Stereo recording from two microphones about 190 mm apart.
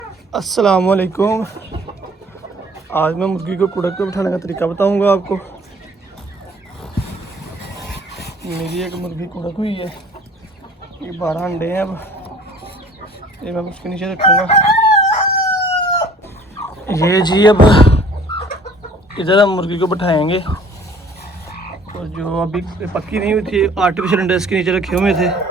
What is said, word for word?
अस्सलाम वालेकुम। आज मैं मुर्गी को कुड़क पे बिठाने का तरीका बताऊंगा आपको। मेरी एक मुर्गी कुड़क हुई है, ये बारह अंडे हैं। अब ये मैं उसके नीचे रखूँगा। ये जी अब इधर हम मुर्गी को बिठाएंगे। तो जो अभी पक्की नहीं हुई थी, आर्टिफिशियल अंडे इसके नीचे रखे हुए थे।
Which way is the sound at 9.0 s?
15° left (ahead or behind).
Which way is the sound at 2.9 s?
10° left (ahead or behind).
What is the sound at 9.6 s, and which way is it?
Speech, 30° left (ahead or behind).